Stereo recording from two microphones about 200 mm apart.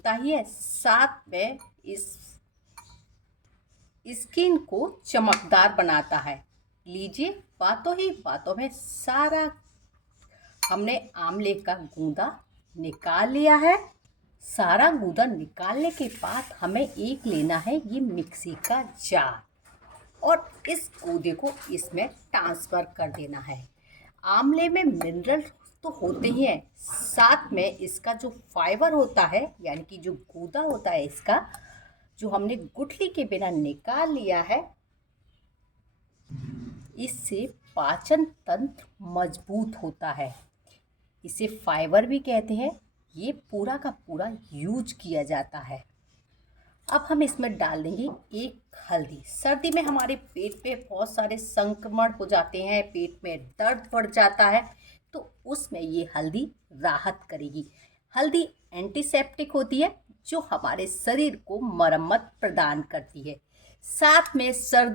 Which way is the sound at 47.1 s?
25° left (ahead or behind).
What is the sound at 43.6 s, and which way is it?
A woman's voice, 25° left (ahead or behind).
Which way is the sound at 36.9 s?
30° left (ahead or behind).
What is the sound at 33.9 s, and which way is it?
A woman's voice, 40° left (ahead or behind).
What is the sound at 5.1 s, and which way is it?
Speech, 30° left (ahead or behind).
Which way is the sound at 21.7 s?
40° left (ahead or behind).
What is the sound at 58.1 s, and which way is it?
A woman's voice, 30° left (ahead or behind).